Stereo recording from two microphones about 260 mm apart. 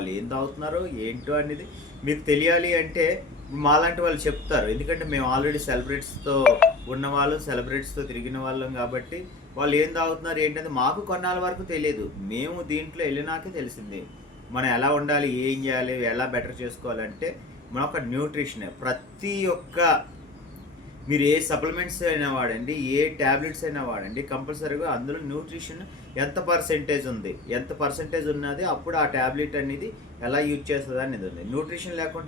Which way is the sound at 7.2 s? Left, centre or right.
Centre.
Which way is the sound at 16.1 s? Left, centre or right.
Centre.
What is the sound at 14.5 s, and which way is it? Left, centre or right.
A man's voice, centre.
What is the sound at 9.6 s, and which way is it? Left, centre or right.
A man's voice, centre.